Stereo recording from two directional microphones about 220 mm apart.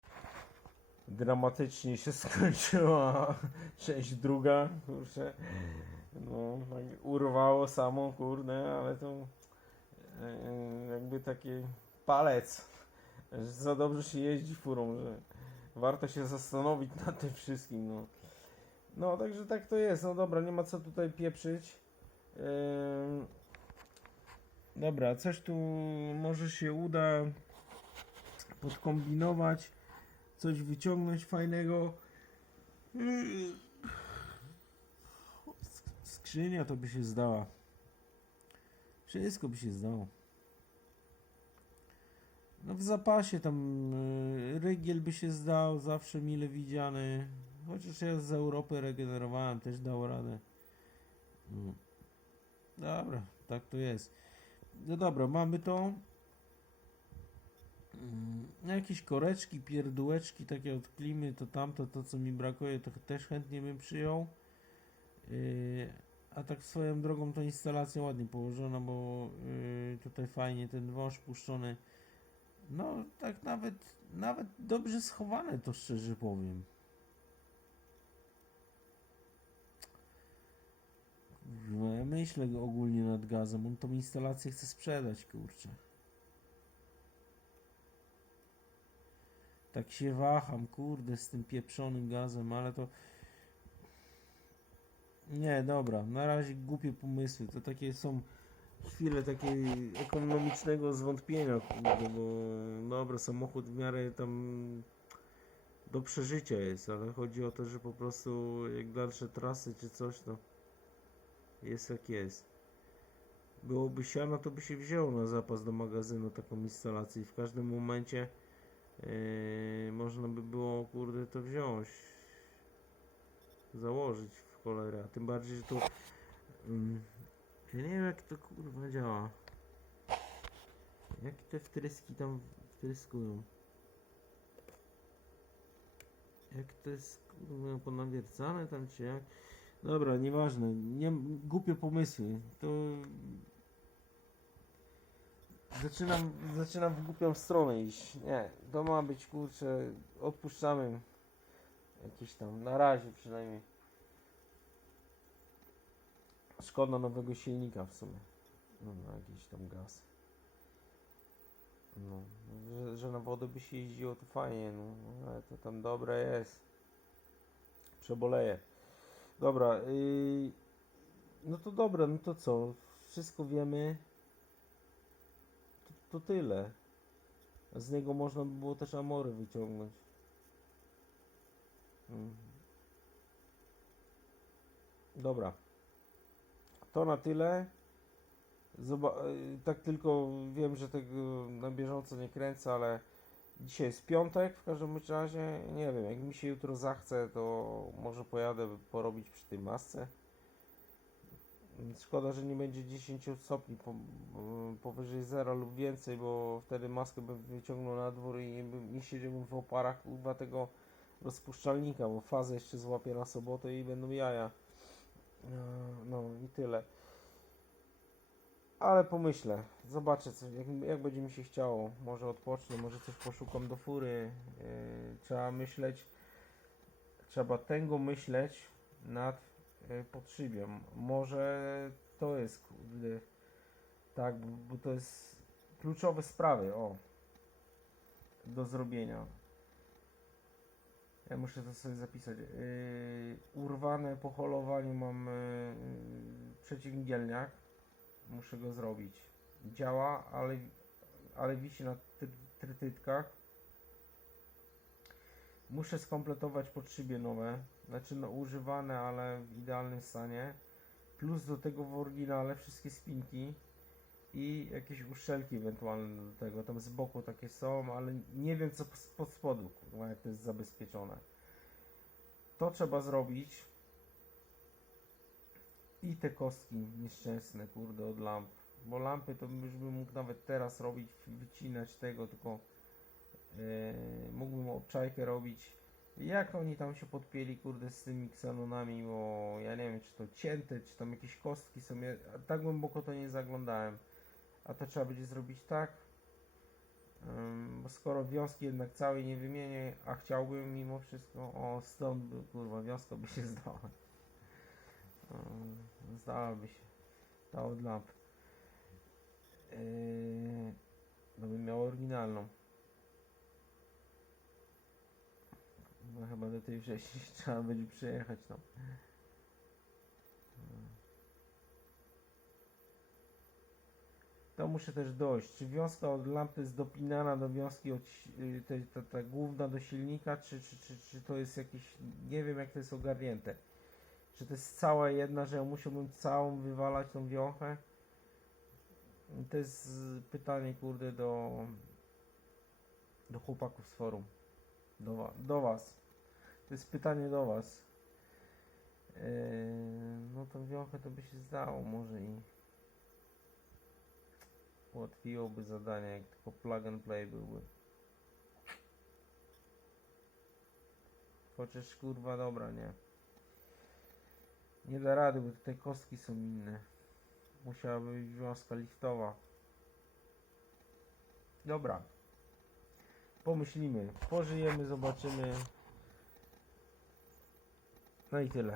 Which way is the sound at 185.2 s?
20° left (ahead or behind).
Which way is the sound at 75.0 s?
30° left (ahead or behind).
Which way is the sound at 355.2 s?
10° left (ahead or behind).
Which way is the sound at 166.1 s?
5° left (ahead or behind).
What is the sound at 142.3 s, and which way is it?
Mantra, 45° left (ahead or behind).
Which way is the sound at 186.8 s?
5° left (ahead or behind).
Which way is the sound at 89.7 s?
40° left (ahead or behind).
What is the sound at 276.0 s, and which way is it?
Speech, 10° left (ahead or behind).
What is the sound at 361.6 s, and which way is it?
Speech, 10° left (ahead or behind).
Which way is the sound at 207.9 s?
5° right (ahead or behind).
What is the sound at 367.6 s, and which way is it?
Speech, 5° left (ahead or behind).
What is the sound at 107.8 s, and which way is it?
Speech, 25° left (ahead or behind).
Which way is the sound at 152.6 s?
10° left (ahead or behind).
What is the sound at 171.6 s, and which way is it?
Speech, 20° left (ahead or behind).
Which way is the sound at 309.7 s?
10° left (ahead or behind).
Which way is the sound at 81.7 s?
40° left (ahead or behind).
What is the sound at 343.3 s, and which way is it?
Speech, 10° left (ahead or behind).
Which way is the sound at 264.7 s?
5° left (ahead or behind).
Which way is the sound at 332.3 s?
10° left (ahead or behind).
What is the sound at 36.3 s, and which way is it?
Speech, 45° left (ahead or behind).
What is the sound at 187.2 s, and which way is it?
Speech, 10° left (ahead or behind).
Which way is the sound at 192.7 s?
20° left (ahead or behind).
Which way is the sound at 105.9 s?
10° left (ahead or behind).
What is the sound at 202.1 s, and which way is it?
Speech, 15° left (ahead or behind).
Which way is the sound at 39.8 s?
25° left (ahead or behind).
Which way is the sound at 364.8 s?
5° left (ahead or behind).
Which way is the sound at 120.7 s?
35° left (ahead or behind).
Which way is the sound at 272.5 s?
10° left (ahead or behind).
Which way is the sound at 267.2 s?
10° left (ahead or behind).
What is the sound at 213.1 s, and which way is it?
Speech, 5° left (ahead or behind).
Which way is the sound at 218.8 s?
15° left (ahead or behind).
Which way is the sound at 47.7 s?
40° left (ahead or behind).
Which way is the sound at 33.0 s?
40° left (ahead or behind).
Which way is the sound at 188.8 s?
15° left (ahead or behind).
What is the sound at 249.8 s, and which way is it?
Speech, 5° left (ahead or behind).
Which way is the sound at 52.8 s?
40° left (ahead or behind).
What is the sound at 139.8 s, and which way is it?
A man's voice, 35° left (ahead or behind).